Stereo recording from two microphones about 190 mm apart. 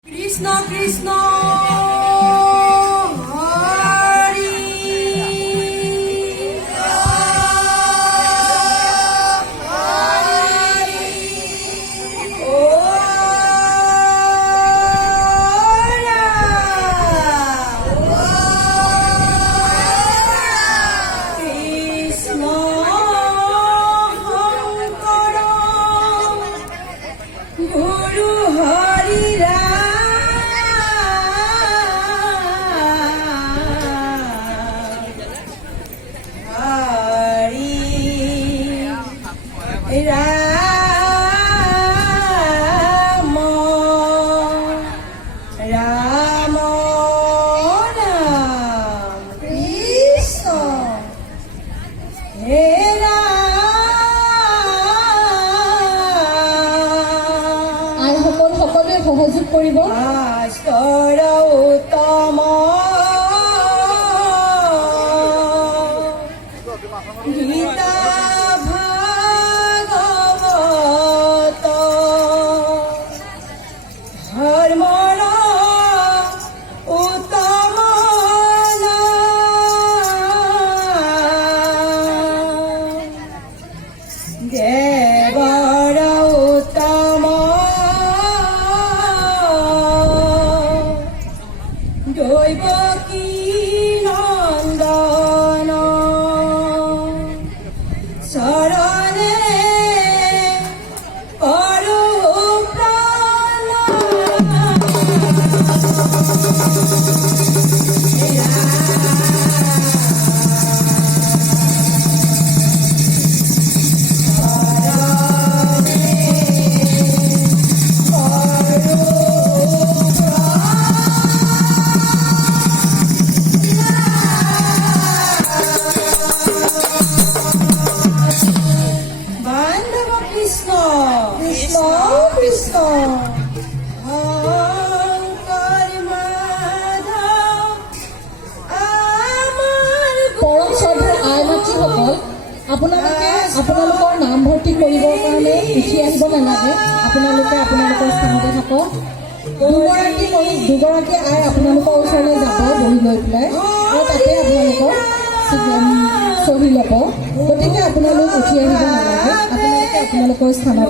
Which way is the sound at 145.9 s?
60° left (ahead or behind).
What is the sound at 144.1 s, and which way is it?
Music, 55° left (ahead or behind).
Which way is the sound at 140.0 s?
55° left (ahead or behind).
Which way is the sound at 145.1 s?
55° left (ahead or behind).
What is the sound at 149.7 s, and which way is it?
Speech, 60° left (ahead or behind).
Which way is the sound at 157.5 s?
55° left (ahead or behind).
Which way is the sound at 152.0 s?
55° left (ahead or behind).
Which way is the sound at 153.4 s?
55° left (ahead or behind).